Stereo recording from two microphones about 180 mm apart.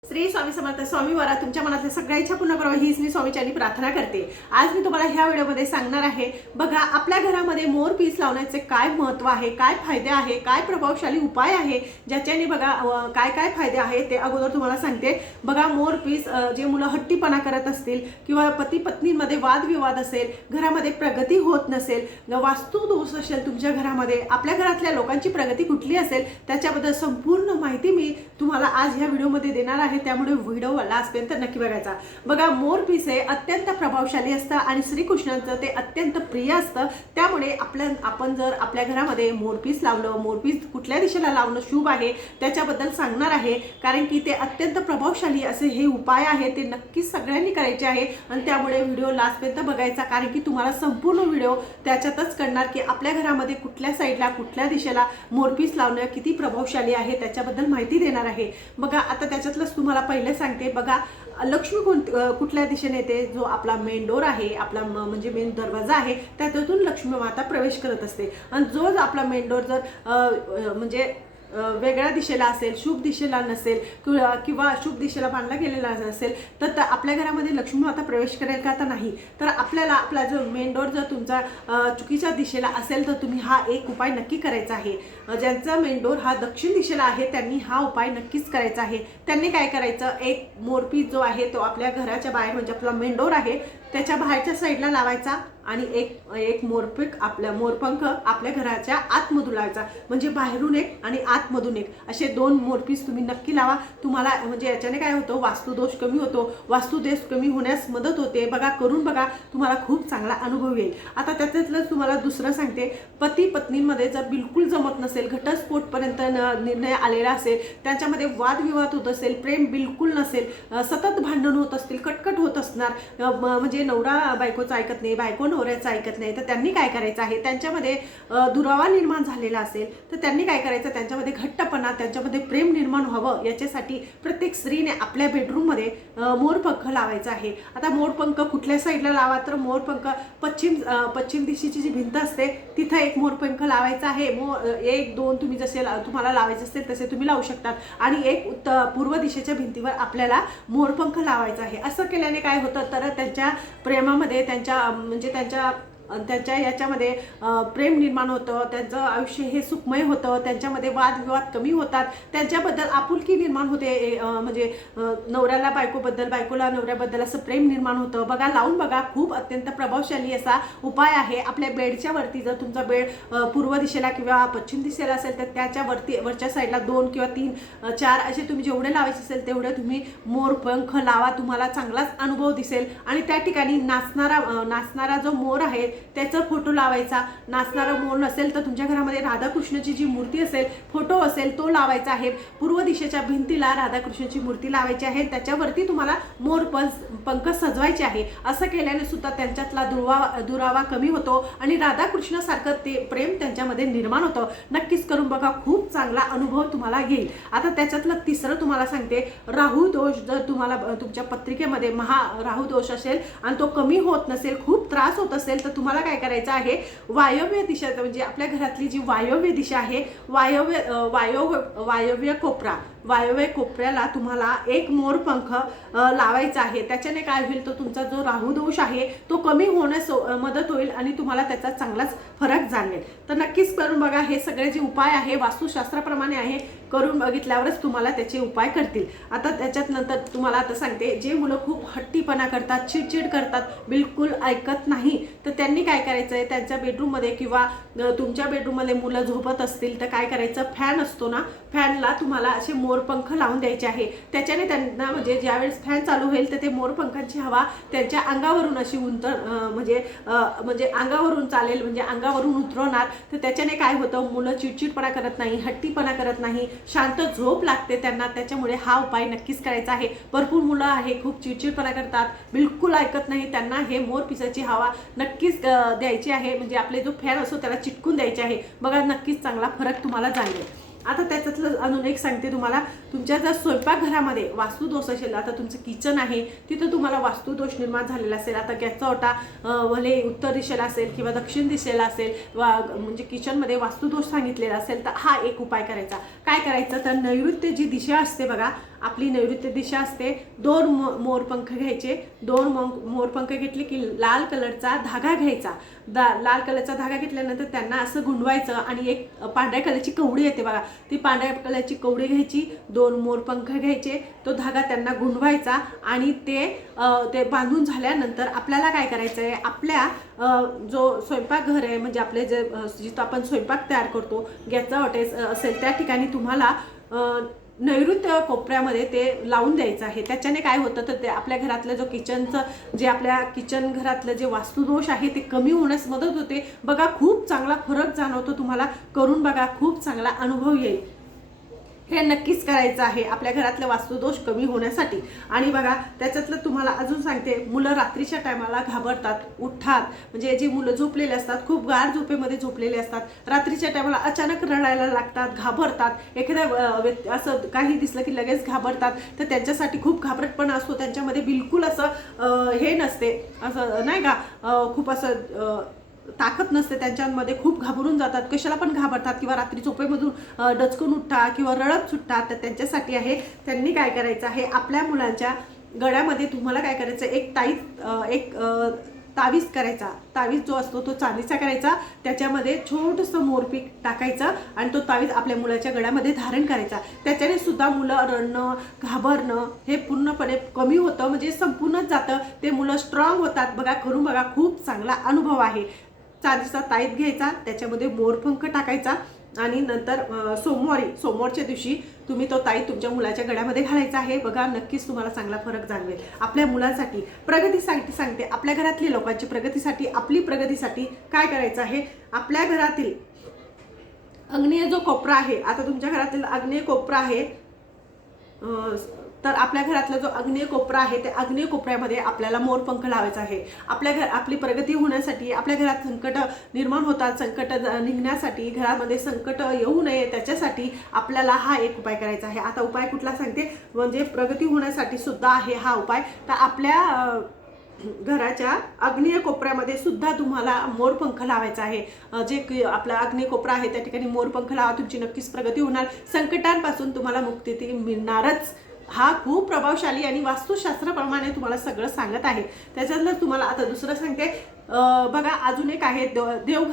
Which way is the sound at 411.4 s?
10° right (ahead or behind).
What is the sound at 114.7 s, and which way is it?
A woman's voice, 5° right (ahead or behind).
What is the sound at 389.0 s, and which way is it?
A woman's voice, 5° right (ahead or behind).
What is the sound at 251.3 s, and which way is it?
A woman's voice, 5° right (ahead or behind).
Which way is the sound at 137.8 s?
5° right (ahead or behind).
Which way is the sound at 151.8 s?
10° right (ahead or behind).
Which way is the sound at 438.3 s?
10° right (ahead or behind).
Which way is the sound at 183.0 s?
5° right (ahead or behind).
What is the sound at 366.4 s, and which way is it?
A woman's voice, 5° right (ahead or behind).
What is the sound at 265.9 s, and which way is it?
A woman's voice, 10° right (ahead or behind).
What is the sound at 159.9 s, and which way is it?
A woman's voice, 5° right (ahead or behind).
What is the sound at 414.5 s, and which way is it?
A woman's voice, 5° right (ahead or behind).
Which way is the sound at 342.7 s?
5° right (ahead or behind).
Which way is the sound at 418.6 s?
10° right (ahead or behind).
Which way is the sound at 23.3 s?
5° right (ahead or behind).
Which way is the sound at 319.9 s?
5° right (ahead or behind).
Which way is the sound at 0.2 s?
5° right (ahead or behind).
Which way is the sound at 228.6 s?
10° right (ahead or behind).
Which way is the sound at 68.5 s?
5° right (ahead or behind).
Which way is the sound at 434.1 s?
10° right (ahead or behind).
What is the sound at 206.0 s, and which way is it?
A woman's voice, 10° right (ahead or behind).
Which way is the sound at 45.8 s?
5° right (ahead or behind).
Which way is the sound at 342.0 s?
5° right (ahead or behind).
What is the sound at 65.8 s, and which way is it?
A woman's voice, 10° right (ahead or behind).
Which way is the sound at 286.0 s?
5° right (ahead or behind).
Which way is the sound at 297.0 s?
10° right (ahead or behind).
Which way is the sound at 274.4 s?
5° right (ahead or behind).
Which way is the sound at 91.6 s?
5° right (ahead or behind).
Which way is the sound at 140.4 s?
5° right (ahead or behind).